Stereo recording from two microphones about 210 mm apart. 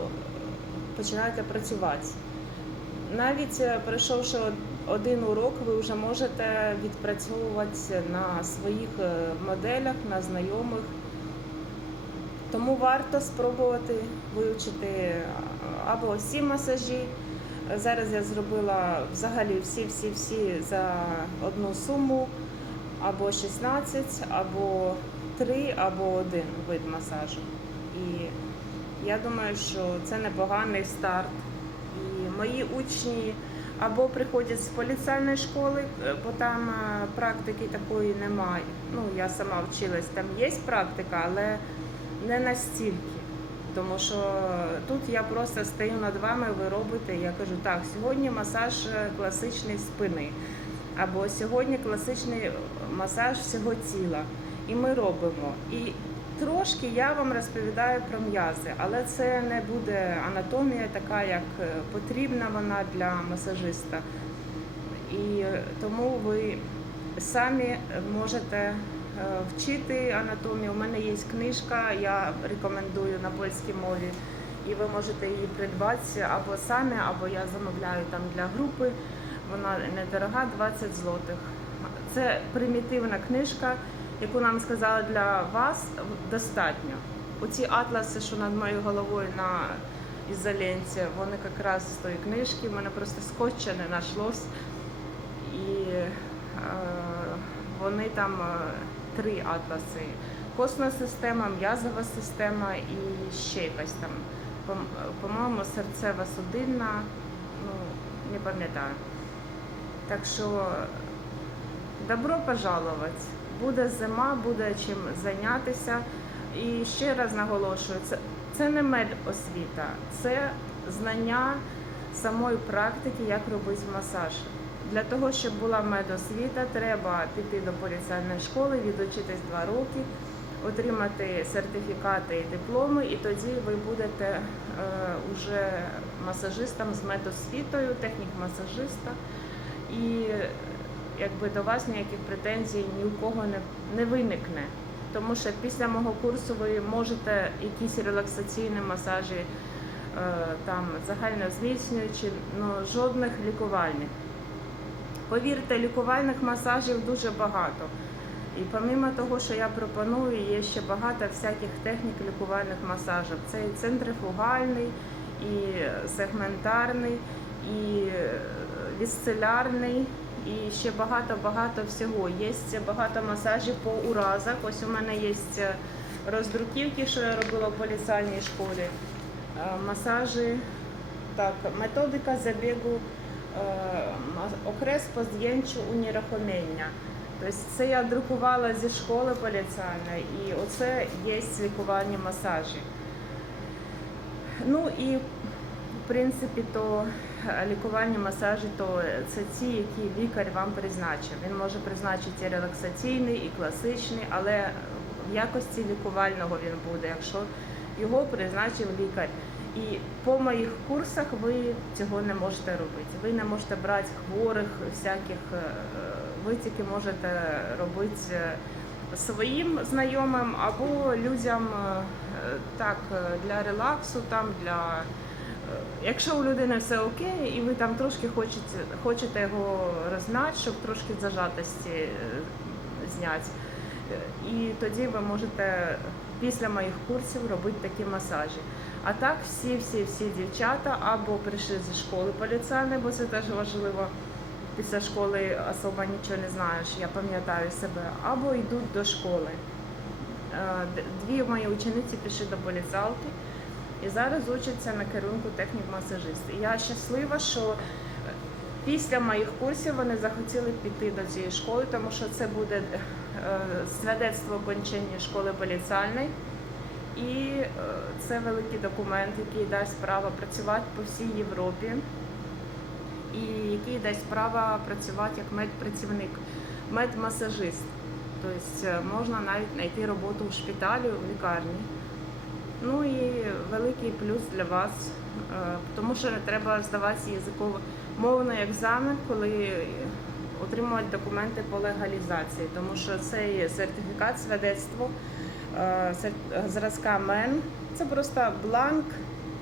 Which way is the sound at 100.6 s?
5° left (ahead or behind).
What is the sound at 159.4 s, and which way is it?
A woman's voice, 10° left (ahead or behind).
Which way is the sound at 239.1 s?
10° left (ahead or behind).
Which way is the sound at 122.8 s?
10° left (ahead or behind).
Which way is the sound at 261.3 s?
5° left (ahead or behind).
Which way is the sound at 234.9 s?
5° left (ahead or behind).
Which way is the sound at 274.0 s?
5° left (ahead or behind).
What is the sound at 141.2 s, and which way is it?
Speech, 5° left (ahead or behind).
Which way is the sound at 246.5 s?
10° left (ahead or behind).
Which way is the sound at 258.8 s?
5° left (ahead or behind).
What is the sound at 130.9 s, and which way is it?
Speech, 10° left (ahead or behind).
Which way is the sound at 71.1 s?
65° left (ahead or behind).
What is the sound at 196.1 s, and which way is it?
Speech, 5° left (ahead or behind).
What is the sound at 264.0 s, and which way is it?
A woman's voice, 5° left (ahead or behind).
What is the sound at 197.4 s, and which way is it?
Speech, 5° left (ahead or behind).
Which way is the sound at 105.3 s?
5° left (ahead or behind).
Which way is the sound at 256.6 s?
10° left (ahead or behind).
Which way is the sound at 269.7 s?
5° left (ahead or behind).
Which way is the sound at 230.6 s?
10° left (ahead or behind).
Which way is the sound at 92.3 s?
5° left (ahead or behind).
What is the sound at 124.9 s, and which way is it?
A man's voice, 5° left (ahead or behind).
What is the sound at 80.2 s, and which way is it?
A woman's voice, 5° left (ahead or behind).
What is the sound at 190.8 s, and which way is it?
Speech, 15° left (ahead or behind).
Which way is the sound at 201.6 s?
5° left (ahead or behind).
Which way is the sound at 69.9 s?
10° left (ahead or behind).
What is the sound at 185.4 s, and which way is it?
Speech, 10° left (ahead or behind).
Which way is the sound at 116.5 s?
10° left (ahead or behind).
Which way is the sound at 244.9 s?
5° left (ahead or behind).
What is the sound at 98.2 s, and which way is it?
A woman's voice, 5° left (ahead or behind).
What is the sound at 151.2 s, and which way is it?
A woman's voice, 5° left (ahead or behind).